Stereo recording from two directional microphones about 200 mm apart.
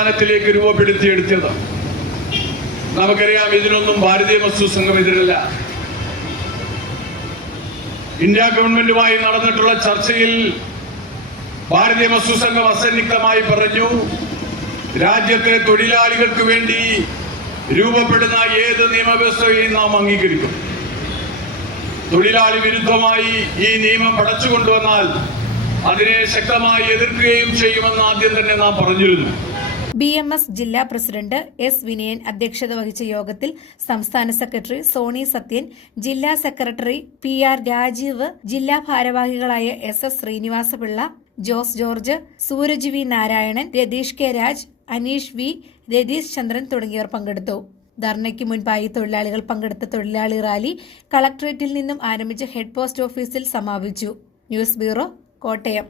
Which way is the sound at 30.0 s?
30° left (ahead or behind).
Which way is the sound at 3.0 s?
45° right (ahead or behind).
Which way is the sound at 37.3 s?
30° left (ahead or behind).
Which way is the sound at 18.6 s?
45° right (ahead or behind).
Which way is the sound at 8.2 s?
45° right (ahead or behind).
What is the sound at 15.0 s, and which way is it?
A man's voice, 45° right (ahead or behind).